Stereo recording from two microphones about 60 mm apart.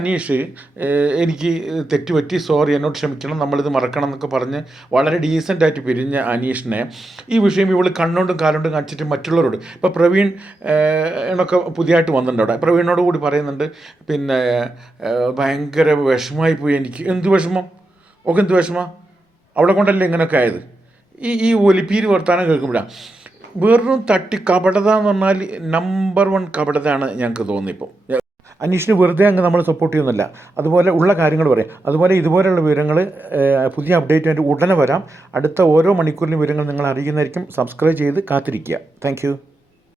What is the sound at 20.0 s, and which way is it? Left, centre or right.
Speech, right.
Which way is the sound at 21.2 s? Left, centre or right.
Centre.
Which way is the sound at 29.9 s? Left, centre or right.
Right.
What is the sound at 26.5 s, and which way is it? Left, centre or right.
Speech, right.